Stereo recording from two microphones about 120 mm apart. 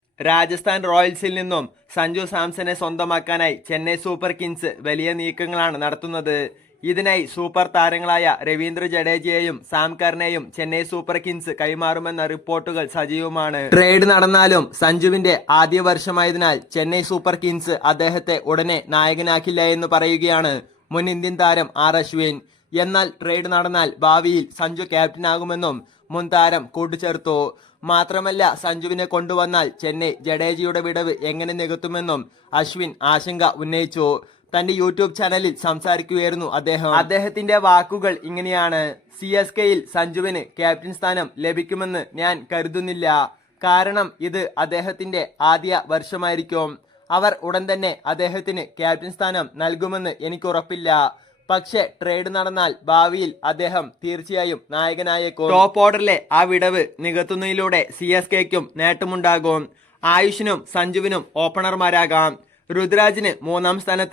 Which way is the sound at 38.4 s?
25° left (ahead or behind).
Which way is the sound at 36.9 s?
25° left (ahead or behind).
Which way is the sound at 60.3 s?
Centre (ahead or behind).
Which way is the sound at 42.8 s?
30° left (ahead or behind).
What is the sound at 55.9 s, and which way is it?
A man's voice, 15° left (ahead or behind).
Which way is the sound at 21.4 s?
45° left (ahead or behind).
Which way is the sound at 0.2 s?
10° left (ahead or behind).